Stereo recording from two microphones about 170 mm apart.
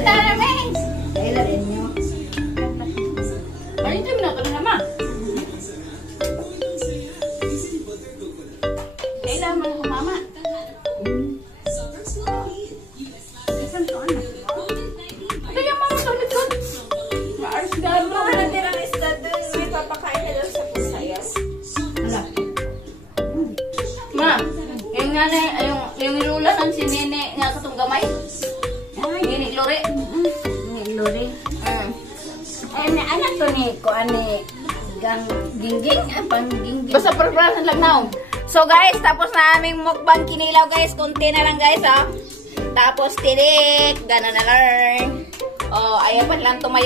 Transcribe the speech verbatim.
Tara, Mays! Kailan rin nyo? Ano yung minuto na naman? Kailan mo yung mama? Isan to ano? Ito yung mama to ulit doon. Maars gano'n. Mga natirang isda doon. May papakain na doon sa pusayas. Hala. Ma, yung nga na yung, yung ilulan ang si Nene nga katong gamay. Nene Lore. Nene Lore. Ay, may anak to ni ko ani gang gingging. Pang gingging. Basta parang lang now. So guys, tapos na aming mukbang kinilaw guys. Kunti na lang guys, oh. Tapos tirik, gano'n na lang. Oh, ayaw pa lang tumayo.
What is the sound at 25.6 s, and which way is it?
Speech, centre (ahead or behind).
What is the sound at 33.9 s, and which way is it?
Speech, centre (ahead or behind).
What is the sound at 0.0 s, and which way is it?
Music, centre (ahead or behind).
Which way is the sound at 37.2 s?
20° left (ahead or behind).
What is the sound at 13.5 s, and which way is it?
Music, centre (ahead or behind).